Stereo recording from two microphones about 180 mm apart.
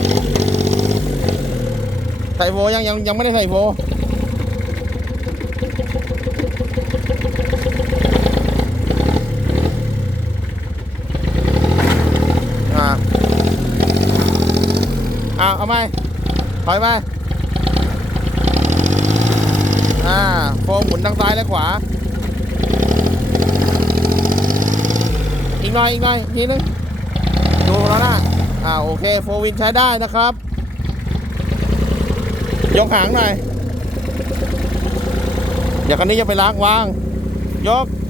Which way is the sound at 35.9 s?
40° right (ahead or behind).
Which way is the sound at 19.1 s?
40° right (ahead or behind).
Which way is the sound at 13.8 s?
75° right (ahead or behind).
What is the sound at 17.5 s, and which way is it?
Vehicle, 30° right (ahead or behind).